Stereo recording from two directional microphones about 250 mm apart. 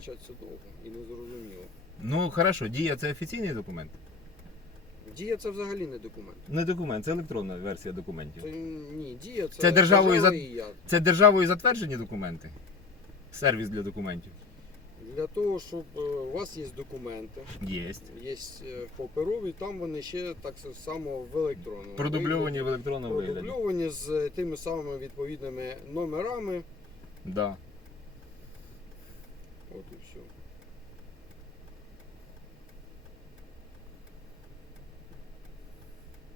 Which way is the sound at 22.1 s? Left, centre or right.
Centre.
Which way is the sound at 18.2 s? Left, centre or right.
Centre.